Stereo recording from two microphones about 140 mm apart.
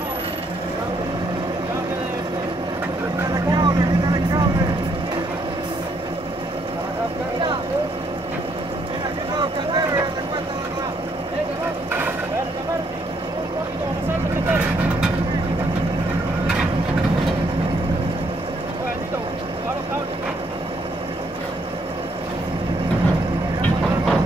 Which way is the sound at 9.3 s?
30° right (ahead or behind).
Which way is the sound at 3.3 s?
30° right (ahead or behind).